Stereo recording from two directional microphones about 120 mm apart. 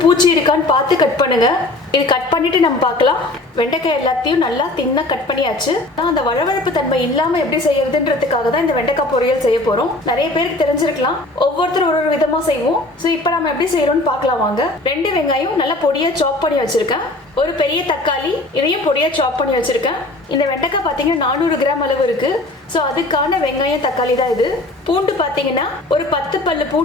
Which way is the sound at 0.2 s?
40° left (ahead or behind).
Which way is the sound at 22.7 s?
40° left (ahead or behind).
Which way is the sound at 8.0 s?
40° left (ahead or behind).